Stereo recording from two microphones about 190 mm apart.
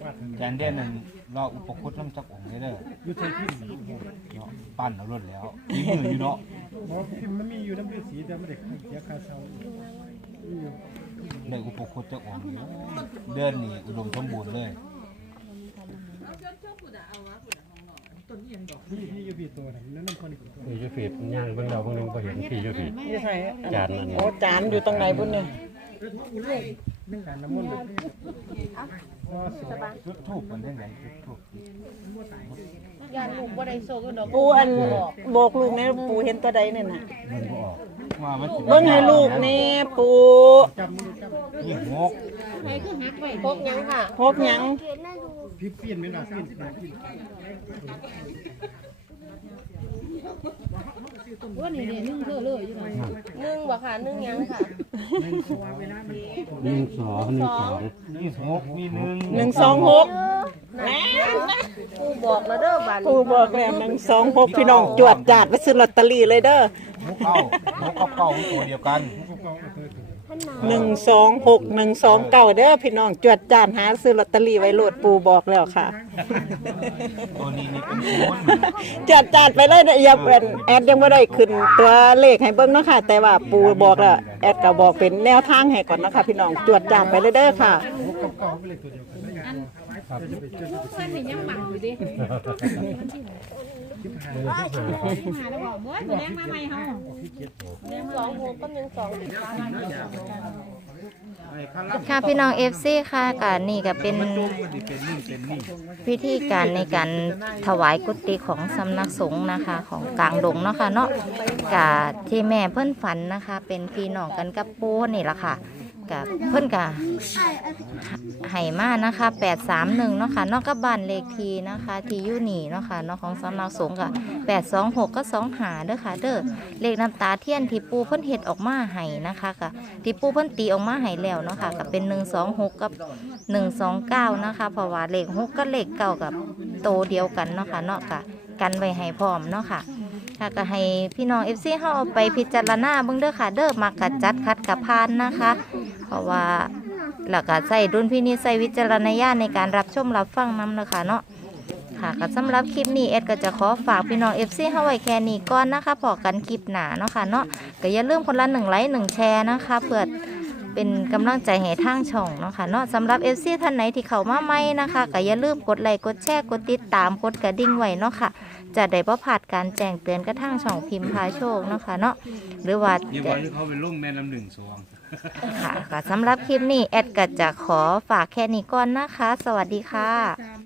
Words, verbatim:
อาจารย์เด่นนั่นเราอุปคุตน้ำจักองเลยเด้ออยู่ที่พิมพ์เนาะปั้นเอาล้นแล้วมีมืออยู่เนาะพิมพ์มันมีอยู่น้ำเลือดสีแต่ไม่ได้เสียค่าเช่าได้อุปคุตจักองอยู่เดือนนี้อุดมสมบูรณ์เลยพี่พี่ยูพีตัวไหนนั่นน้ำคนอีกยูพีย่างเบื้องเราเบื้องนึงก็เห็นพี่ยูพีจานนั่นโอ้จานอยู่ตรงไหนบุญเนี่ยจานน้ำมันจุดทูบมันได้ไหนจุดทูบยานลูกบ่ได้โซ่ก็ดอกปูอันโบกลูกเนี่ยปูเห็นตัวใดเนี่ยน่ะเบิ้งให้ลูกนี่ปูนี่หกหกยังค่ะหกยังพี่เปลี่ยนไม่ได้เปลี่ยนว่านี่เนี่ยนึ่งเธอเลยอยู่ไหนนึ่งบ่ค่ะนึ่งยังค่ะนึ่งสองนึ่งสองนึ่งสองนี่หกมีหนึ่งหนึ่งสองหกแม่ปูบอกแล้วเด้อบ้านปูบอกแล้วหนึ่งสองหกพี่น้องจวดจาดไปซื้อลอตเตอรี่เลยเด้อหกเก้าหกเก้าตัวเดียวกันหนึ่งสองหกหนึ่งสองเก้าเด้อพี่น้องจวดจานหาซื้อลอตเตอรี่ไว้โหลดปูบอกแล้วค่ะตัวนี้นี่เป็นจวดจานไปเลยอย่าเป็นแอดยังไม่ได้ขึ้นตัวเลขให้เบิ้งเนาะค่ะแต่ว่าปูบอกแล้วแอดก็บอกเป็นแนวทางให้ก่อนนะคะพี่น้องจวดจานไปเลยเด้อค่ะท่านเห็นยังหมักอยู่ดิมาแล้วบอกม้วนแดงมาใหม่เฮาสองหกก็หนึ่งสองค่ะพี่น้อง เอฟ ซี ค่ะการนี่ก็เป็นพิธีการในการถวายกุฏิของสำนักสงฆ์นะคะของกลางดงเนาะค่ะเนาะกะที่แม่เพิ่นฝันนะคะเป็นพี่น้องกันกับปู่นี่แหละค่ะกับเพิ่นกะไห่มานะคะแปดสามหนึ่งเนาะค่ะนอกกับบ้านเลขทีนะคะที่อยู่นี่เนาะค่ะนอกของสำนักสงฆ์กับแปดสองหกก็สองหาเด้อค่ะเด้อเลขน้ำตาเทียนที่ปูเพิ่นเฮ็ดออกมาไห่นะคะกับที่ปูเพิ่นตีออกมาไห่แล้วเนาะค่ะกับเป็นหนึ่งสองหกกับหนึ่งสองเก้านะคะเพราะว่าเลขหกกับเลขเก้ากับโตเดียวกันเนาะค่ะเนาะกับกันไว้ให้พร้อมเนาะค่ะค่ะก็ให้พี่น้อง เอฟ ซี เฮาเอาไปพิจารณาเบิ่งเด้อค่ะเด้อมักกะจัดคัดกะพานนะคะเพราะว่าแล้วก็ใส่ดุลพินิจใส่วิจารณญาณในการรับชมรับฟังนำนะคะเนาะค่ะก็สำหรับคลิปนี้เอ็ดก็จะขอฝากพี่น้อง เอฟ ซี เฮาไว้แค่นี้ก่อนนะคะพอกันคลิปหน้าเนาะค่ะเนาะก็อย่าลืมคนละหนึ่งไลค์หนึ่งแชร์นะคะเพื่อเป็นกำลังใจให้ทางช่องเนาะค่ะเนาะสำหรับ เอฟ ซี ท่านไหนที่เข้ามาใหม่นะคะก็อย่าลืมกดไลค์กดแชร์กดติดตามกดกระดิ่งไว้เนาะค่ะจะได้บ่พลาดการแจ้งเตือนกระทั่งช่องพิมพ์พาโชคเนาะค่ะเนาะหรือว่าเดี๋ยวเขาไปลุ่มแม่น้ำหนึ่งสองค่ะสำหรับคลิปนี้แอดก็จะขอฝากแค่นี้ก่อนนะคะสวัสดีค่ะ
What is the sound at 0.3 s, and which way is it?
A man's voice, 30° right (ahead or behind).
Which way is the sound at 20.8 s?
45° right (ahead or behind).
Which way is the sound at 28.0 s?
5° right (ahead or behind).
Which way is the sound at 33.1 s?
35° right (ahead or behind).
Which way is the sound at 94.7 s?
30° right (ahead or behind).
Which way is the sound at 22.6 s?
40° right (ahead or behind).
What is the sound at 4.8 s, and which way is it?
Speech, 25° right (ahead or behind).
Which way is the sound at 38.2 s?
25° right (ahead or behind).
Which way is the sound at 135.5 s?
5° right (ahead or behind).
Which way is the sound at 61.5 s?
25° right (ahead or behind).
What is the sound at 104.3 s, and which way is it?
Speech, 55° right (ahead or behind).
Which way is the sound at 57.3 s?
35° right (ahead or behind).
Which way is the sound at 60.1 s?
10° right (ahead or behind).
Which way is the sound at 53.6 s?
45° right (ahead or behind).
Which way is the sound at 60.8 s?
30° right (ahead or behind).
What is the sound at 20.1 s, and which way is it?
Speech, 35° right (ahead or behind).